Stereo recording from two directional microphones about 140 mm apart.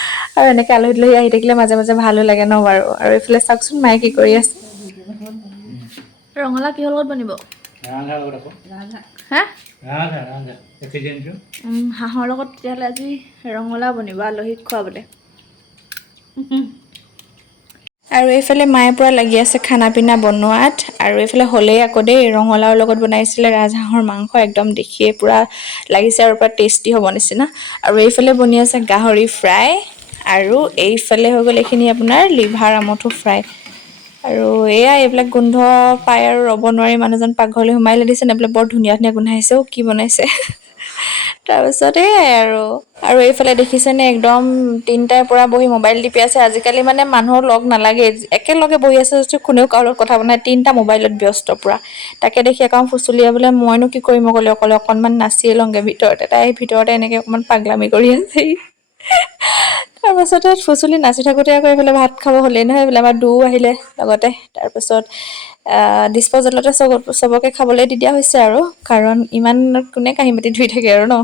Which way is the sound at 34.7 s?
45° left (ahead or behind).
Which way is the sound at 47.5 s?
40° left (ahead or behind).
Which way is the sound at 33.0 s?
30° left (ahead or behind).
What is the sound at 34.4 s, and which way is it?
Speech, 30° left (ahead or behind).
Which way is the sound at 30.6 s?
45° left (ahead or behind).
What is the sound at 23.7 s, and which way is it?
Speech, 45° left (ahead or behind).